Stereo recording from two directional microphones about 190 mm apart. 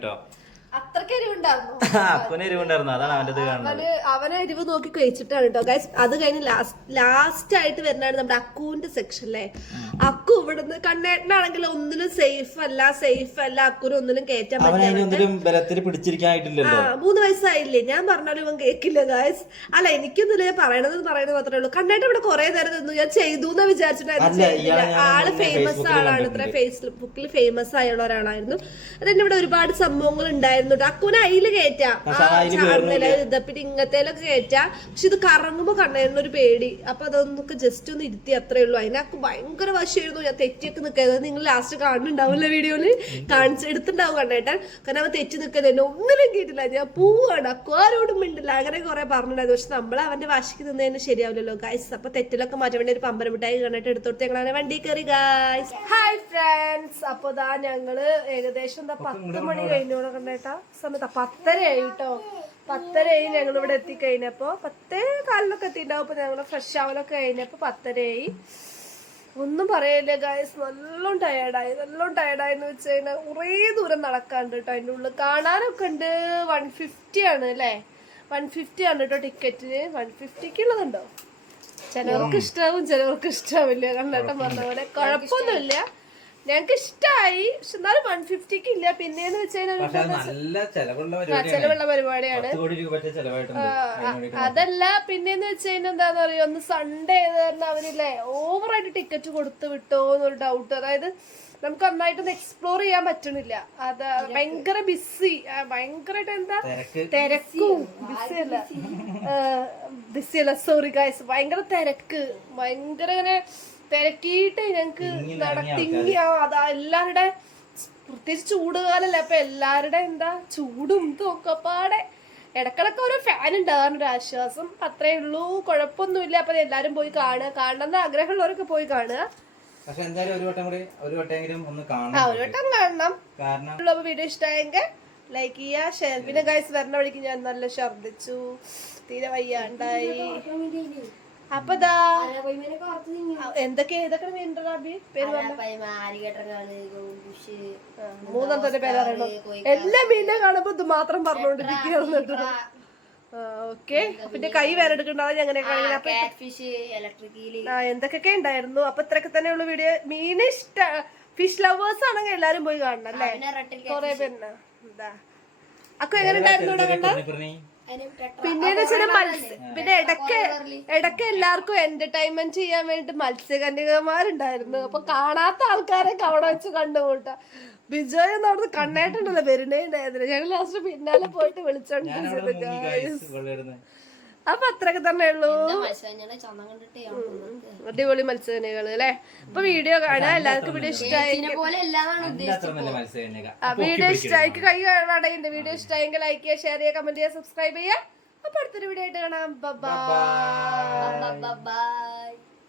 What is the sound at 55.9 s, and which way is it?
Speech, 15° right (ahead or behind).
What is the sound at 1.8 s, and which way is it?
A man's voice, 5° right (ahead or behind).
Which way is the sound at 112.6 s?
20° right (ahead or behind).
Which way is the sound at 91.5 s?
20° right (ahead or behind).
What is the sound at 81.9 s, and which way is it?
A woman's voice, 20° right (ahead or behind).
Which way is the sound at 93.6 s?
20° right (ahead or behind).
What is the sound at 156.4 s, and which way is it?
A woman's voice, 30° right (ahead or behind).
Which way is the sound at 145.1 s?
25° right (ahead or behind).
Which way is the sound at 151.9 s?
15° right (ahead or behind).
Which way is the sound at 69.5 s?
20° right (ahead or behind).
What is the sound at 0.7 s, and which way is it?
A woman's voice, 40° left (ahead or behind).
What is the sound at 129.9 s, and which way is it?
A man's voice, 35° left (ahead or behind).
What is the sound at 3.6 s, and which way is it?
A woman's voice, 20° left (ahead or behind).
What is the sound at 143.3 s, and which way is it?
A woman's voice, 25° right (ahead or behind).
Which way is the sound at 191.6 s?
35° right (ahead or behind).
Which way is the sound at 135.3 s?
25° right (ahead or behind).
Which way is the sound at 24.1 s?
35° right (ahead or behind).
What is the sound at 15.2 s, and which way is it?
A man's voice, 35° right (ahead or behind).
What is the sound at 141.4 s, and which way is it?
A woman's voice, 25° right (ahead or behind).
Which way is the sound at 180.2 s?
5° right (ahead or behind).